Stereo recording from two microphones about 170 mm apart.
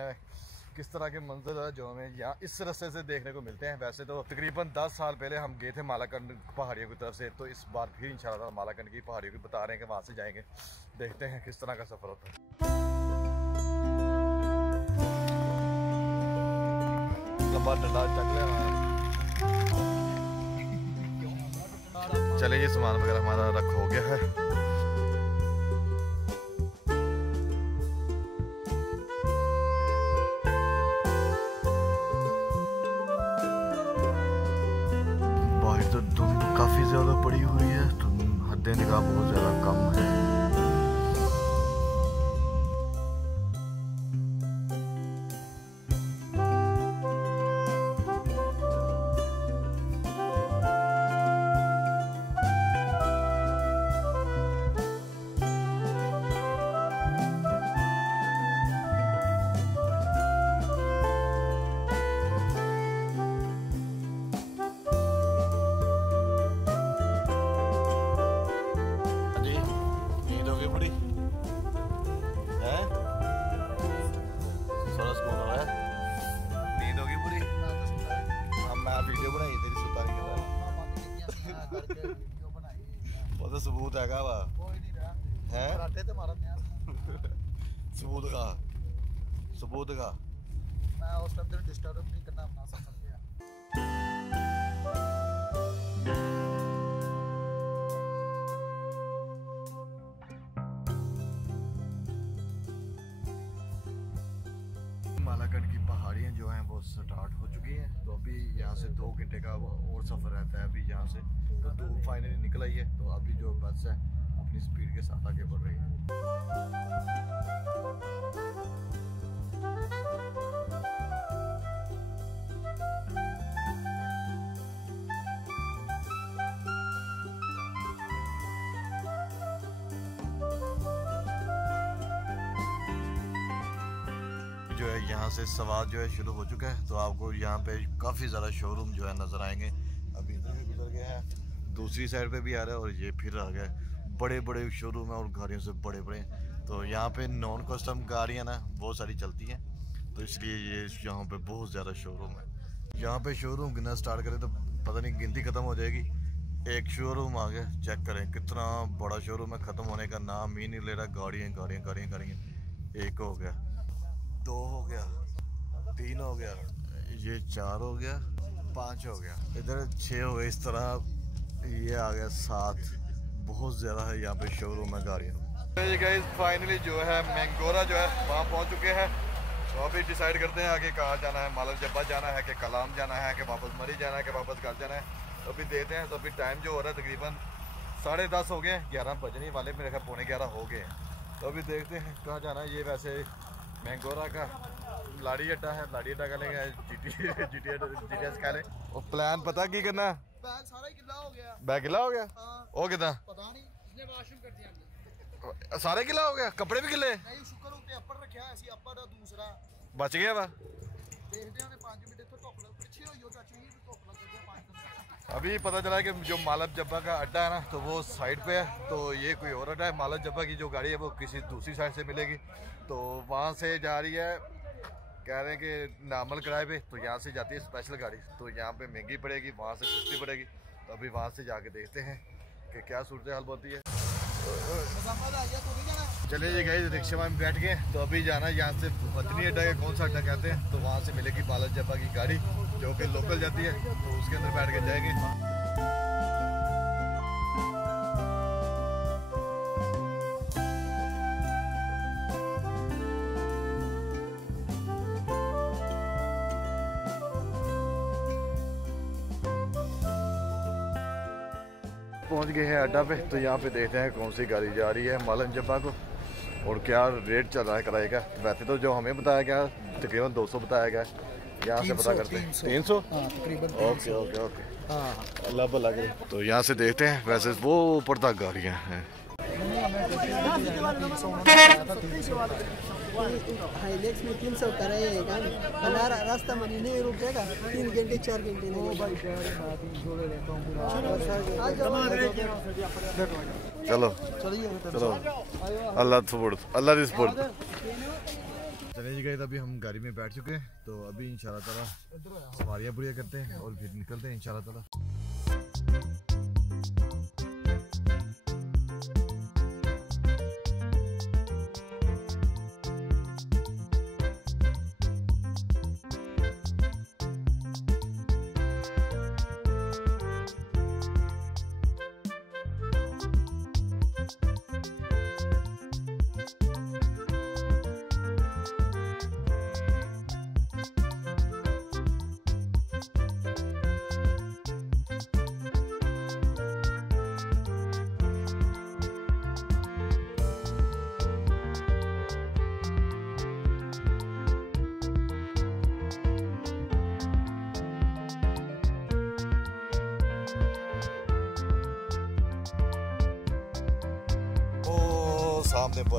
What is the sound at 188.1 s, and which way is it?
Speech, 20° right (ahead or behind).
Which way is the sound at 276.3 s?
5° right (ahead or behind).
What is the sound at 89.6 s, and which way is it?
Speech, 40° right (ahead or behind).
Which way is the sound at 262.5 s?
10° right (ahead or behind).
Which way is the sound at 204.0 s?
65° right (ahead or behind).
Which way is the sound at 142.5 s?
10° right (ahead or behind).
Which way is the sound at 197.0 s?
25° right (ahead or behind).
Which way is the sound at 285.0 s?
10° right (ahead or behind).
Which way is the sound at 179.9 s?
15° right (ahead or behind).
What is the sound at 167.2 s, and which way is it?
Speech, 15° right (ahead or behind).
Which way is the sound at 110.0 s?
10° right (ahead or behind).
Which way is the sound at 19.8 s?
Centre (ahead or behind).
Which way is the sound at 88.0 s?
45° right (ahead or behind).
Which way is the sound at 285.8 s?
10° right (ahead or behind).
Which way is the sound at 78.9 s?
40° right (ahead or behind).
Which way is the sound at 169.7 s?
15° right (ahead or behind).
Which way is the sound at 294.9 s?
15° right (ahead or behind).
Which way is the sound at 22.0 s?
Centre (ahead or behind).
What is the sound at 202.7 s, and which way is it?
Speech, 10° right (ahead or behind).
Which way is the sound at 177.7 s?
10° right (ahead or behind).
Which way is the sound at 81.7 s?
30° right (ahead or behind).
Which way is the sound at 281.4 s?
50° right (ahead or behind).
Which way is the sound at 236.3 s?
5° right (ahead or behind).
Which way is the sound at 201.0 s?
5° right (ahead or behind).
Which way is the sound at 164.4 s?
10° left (ahead or behind).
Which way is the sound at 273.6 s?
55° left (ahead or behind).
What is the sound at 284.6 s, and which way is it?
Speech, 5° right (ahead or behind).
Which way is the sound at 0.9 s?
20° right (ahead or behind).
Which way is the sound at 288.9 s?
10° right (ahead or behind).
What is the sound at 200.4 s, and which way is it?
Speech, 20° left (ahead or behind).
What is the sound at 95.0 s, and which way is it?
Music, centre (ahead or behind).